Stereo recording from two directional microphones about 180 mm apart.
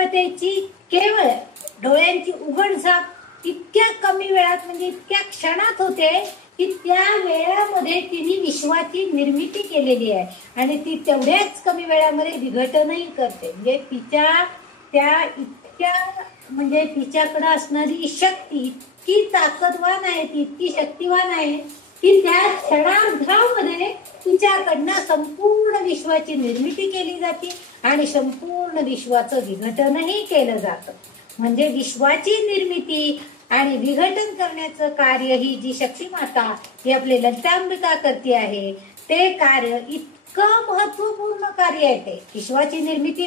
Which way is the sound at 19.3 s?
45° left (ahead or behind).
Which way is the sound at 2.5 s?
45° left (ahead or behind).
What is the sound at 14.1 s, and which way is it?
A woman's voice, 45° left (ahead or behind).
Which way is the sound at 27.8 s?
45° left (ahead or behind).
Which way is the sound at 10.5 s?
45° left (ahead or behind).